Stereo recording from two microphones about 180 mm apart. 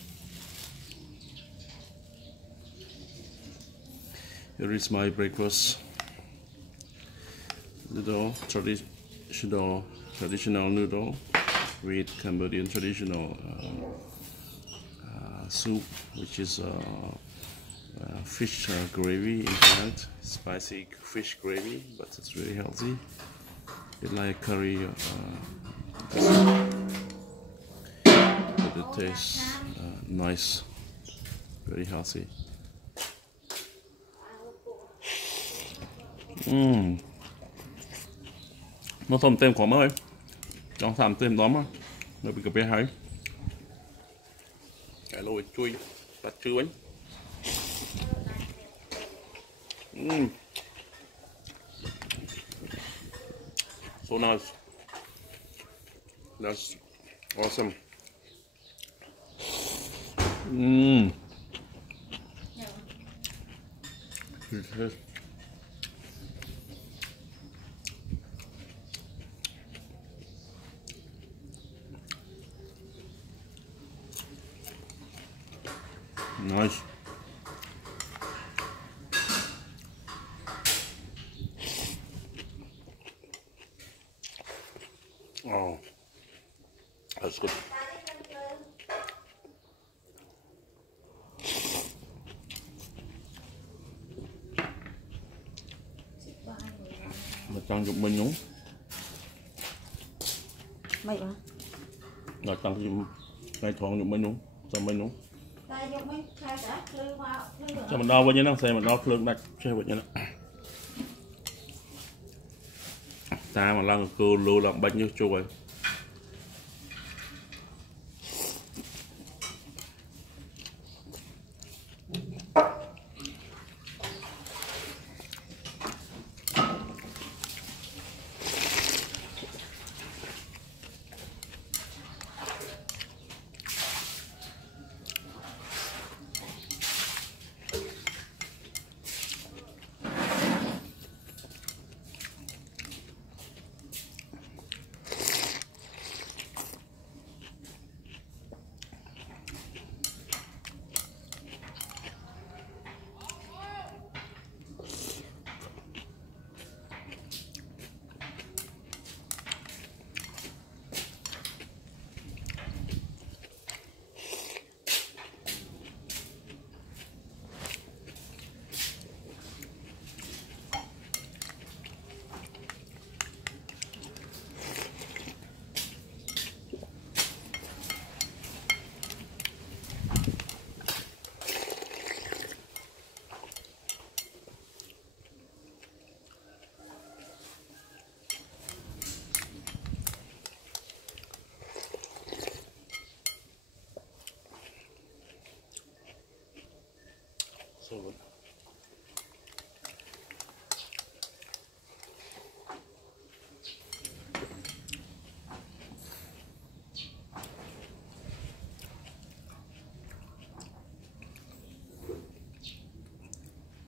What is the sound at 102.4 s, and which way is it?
Speech, 35° left (ahead or behind).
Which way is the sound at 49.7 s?
40° left (ahead or behind).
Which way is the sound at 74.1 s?
55° left (ahead or behind).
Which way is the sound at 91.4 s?
45° left (ahead or behind).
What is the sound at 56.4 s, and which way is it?
Speech, 60° left (ahead or behind).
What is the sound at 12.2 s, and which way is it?
Speech, 60° left (ahead or behind).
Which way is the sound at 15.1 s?
65° left (ahead or behind).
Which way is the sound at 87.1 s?
55° left (ahead or behind).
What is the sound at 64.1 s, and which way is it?
Music, 60° left (ahead or behind).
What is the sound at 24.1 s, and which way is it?
Speech, 65° left (ahead or behind).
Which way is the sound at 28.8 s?
65° left (ahead or behind).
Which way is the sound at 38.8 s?
55° left (ahead or behind).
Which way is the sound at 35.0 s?
45° left (ahead or behind).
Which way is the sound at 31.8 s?
60° left (ahead or behind).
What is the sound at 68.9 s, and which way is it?
Scissors, 60° left (ahead or behind).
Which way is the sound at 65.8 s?
65° left (ahead or behind).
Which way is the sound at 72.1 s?
60° left (ahead or behind).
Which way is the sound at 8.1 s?
60° left (ahead or behind).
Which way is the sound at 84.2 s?
50° left (ahead or behind).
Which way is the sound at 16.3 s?
65° left (ahead or behind).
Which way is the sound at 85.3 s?
55° left (ahead or behind).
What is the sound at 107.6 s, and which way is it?
Speech, 45° left (ahead or behind).